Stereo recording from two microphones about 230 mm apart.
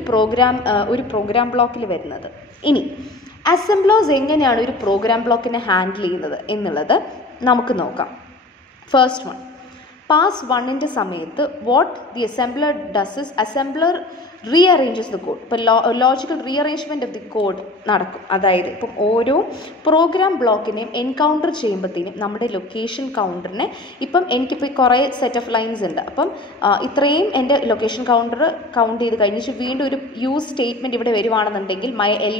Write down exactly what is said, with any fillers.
Programme ഒരു programme ബ്ലോക്കിൽ വരുന്നത്. ഇനി അസംബ്ലേഴ്സ് എങ്ങനെയാണ് ഒരു പ്രോഗ്രാം ബ്ലോക്കിനെ ഹാൻഡിൽ ചെയ്യുന്നത് എന്നുള്ളത് നമുക്ക് നോക്കാം. ഫസ്റ്റ് വൺ, പാസ് വണ്ണിൻ്റെ സമയത്ത് what the assembler does is assembler റീഅറേഞ്ചസ് the code. ഇപ്പോൾ law logical rearrangement of the code നടക്കും. അതായത് ഇപ്പം ഓരോ പ്രോഗ്രാം ബ്ലോക്കിനെയും എൻകൗണ്ടർ ചെയ്യുമ്പോഴത്തേനും നമ്മുടെ ലൊക്കേഷൻ കൗണ്ടറിനെ ഇപ്പം എനിക്കിപ്പോൾ കുറേ സെറ്റ് ഓഫ് ലൈൻസ് ഉണ്ട്. അപ്പം ഇത്രയും എൻ്റെ ലൊക്കേഷൻ കൗണ്ടർ കൗണ്ട് ചെയ്ത് കഴിഞ്ഞിട്ട് വീണ്ടും ഒരു യൂസ് സ്റ്റേറ്റ്മെൻറ്റ് ഇവിടെ വരുവാണെന്നുണ്ടെങ്കിൽ മൈ എൽ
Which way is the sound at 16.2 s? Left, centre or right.
Centre.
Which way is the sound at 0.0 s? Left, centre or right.
Centre.